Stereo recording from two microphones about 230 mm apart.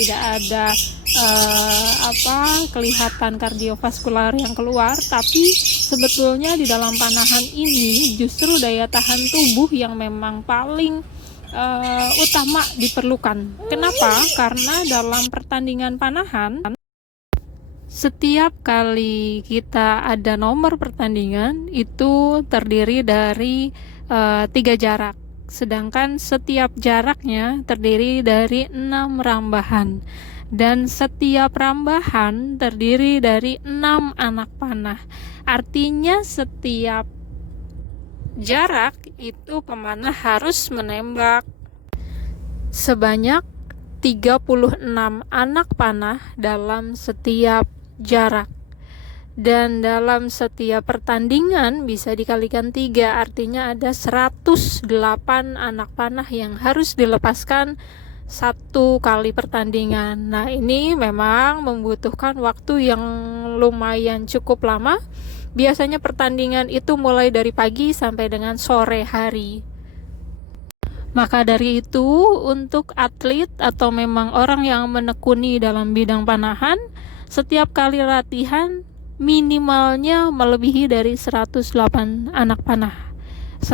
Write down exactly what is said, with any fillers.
tidak ada uh, apa kelihatan kardiovaskular yang keluar, tapi sebetulnya di dalam panahan ini justru daya tahan tubuh yang memang paling uh, utama diperlukan. Kenapa? Karena dalam pertandingan panahan, setiap kali kita ada nomor pertandingan itu terdiri dari uh, tiga jarak. Sedangkan setiap jaraknya terdiri dari enam rambahan, dan setiap rambahan terdiri dari enam anak panah. Artinya setiap jarak itu pemanah harus menembak sebanyak tiga puluh enam anak panah dalam setiap jarak. Dan dalam setiap pertandingan bisa dikalikan tiga, artinya ada seratus delapan anak panah yang harus dilepaskan satu kali pertandingan. Nah, ini memang membutuhkan waktu yang lumayan cukup lama. Biasanya pertandingan itu mulai dari pagi sampai dengan sore hari. Maka dari itu, untuk atlet atau memang orang yang menekuni dalam bidang panahan, setiap kali latihan minimalnya melebihi dari seratus delapan anak panah.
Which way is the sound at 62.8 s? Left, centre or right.
Left.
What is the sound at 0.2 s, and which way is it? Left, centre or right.
Speech, left.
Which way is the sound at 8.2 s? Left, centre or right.
Left.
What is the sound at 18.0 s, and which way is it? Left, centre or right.
Speech, left.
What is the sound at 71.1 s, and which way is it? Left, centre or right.
Speech, left.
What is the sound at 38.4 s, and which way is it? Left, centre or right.
A woman's voice, left.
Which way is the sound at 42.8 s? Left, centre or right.
Left.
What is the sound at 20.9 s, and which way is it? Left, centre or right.
A woman's voice, left.